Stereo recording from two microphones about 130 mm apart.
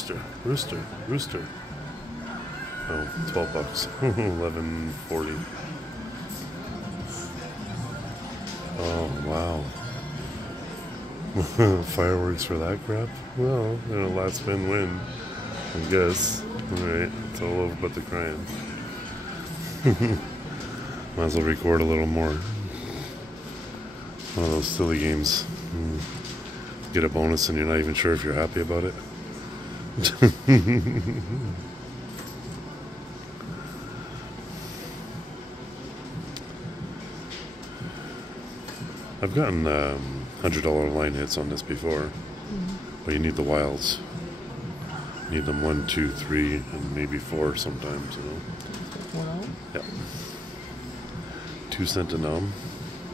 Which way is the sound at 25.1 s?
30° right (ahead or behind).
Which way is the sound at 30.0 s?
35° right (ahead or behind).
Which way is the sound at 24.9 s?
10° right (ahead or behind).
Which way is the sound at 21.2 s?
20° right (ahead or behind).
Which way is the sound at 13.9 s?
25° right (ahead or behind).